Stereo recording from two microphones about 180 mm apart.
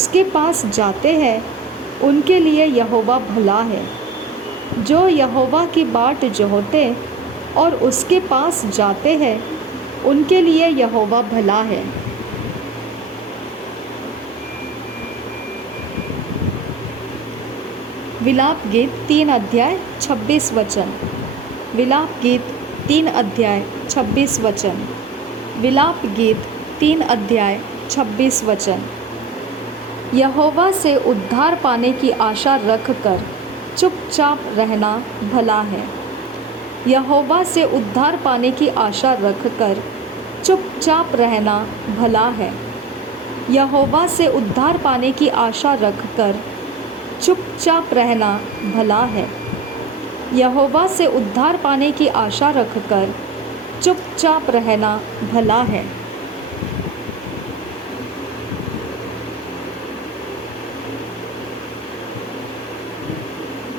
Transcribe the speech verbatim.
उसके पास जाते हैं उनके लिए यहोवा भला है। जो यहोवा की बाट जोहते और उसके पास जाते हैं उनके लिए यहोवा भला है। विलाप गीत तीन अध्याय छब्बीस वचन। विलाप गीत तीन अध्याय छब्बीस वचन। विलाप गीत तीन अध्याय छब्बीस वचन। यहोवा से उद्धार पाने की आशा रखकर चुपचाप रहना भला है। यहोवा से उद्धार पाने की आशा रखकर चुपचाप रहना भला है। यहोवा से उद्धार पाने की आशा रखकर चुपचाप रहना भला है। यहोवा से उद्धार पाने की आशा रखकर चुपचाप रहना भला है।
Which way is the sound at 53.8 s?
35° right (ahead or behind).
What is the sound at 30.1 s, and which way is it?
A woman's voice, 30° right (ahead or behind).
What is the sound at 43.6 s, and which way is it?
A woman's voice, 35° right (ahead or behind).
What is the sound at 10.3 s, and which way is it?
A woman's voice, 40° right (ahead or behind).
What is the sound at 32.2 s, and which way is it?
A woman's voice, 30° right (ahead or behind).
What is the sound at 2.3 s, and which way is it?
A woman's voice, 40° right (ahead or behind).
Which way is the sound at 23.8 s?
35° right (ahead or behind).